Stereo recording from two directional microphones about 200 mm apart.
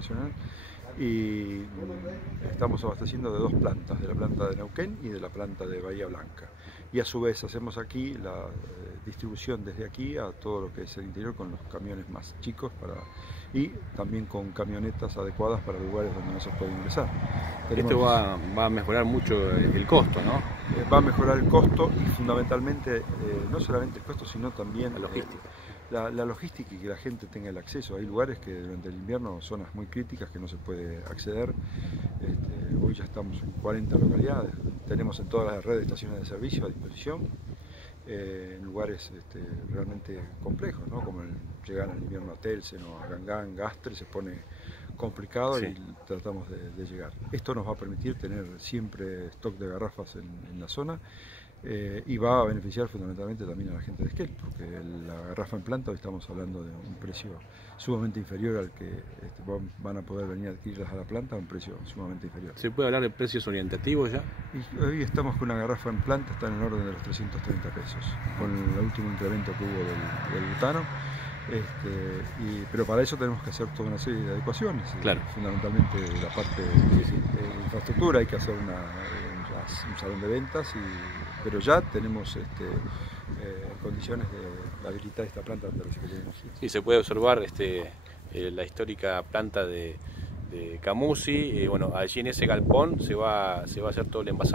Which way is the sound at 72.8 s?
10° right (ahead or behind).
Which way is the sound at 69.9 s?
65° right (ahead or behind).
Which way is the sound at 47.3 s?
10° right (ahead or behind).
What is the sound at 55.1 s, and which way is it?
Speech, 10° right (ahead or behind).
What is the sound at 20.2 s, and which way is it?
Speech, 65° right (ahead or behind).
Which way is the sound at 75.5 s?
25° right (ahead or behind).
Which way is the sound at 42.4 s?
10° right (ahead or behind).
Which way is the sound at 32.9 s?
10° right (ahead or behind).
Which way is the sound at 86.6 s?
Centre (ahead or behind).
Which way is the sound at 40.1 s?
10° right (ahead or behind).